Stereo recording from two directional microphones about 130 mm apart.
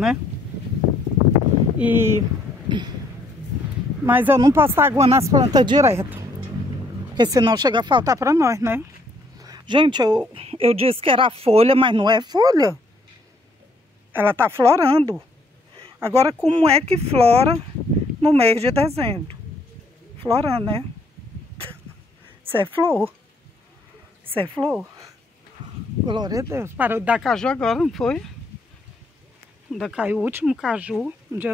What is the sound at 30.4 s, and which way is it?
Speech, 5° right (ahead or behind).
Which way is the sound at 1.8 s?
15° right (ahead or behind).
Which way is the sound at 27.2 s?
5° left (ahead or behind).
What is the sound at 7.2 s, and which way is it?
Speech, 30° right (ahead or behind).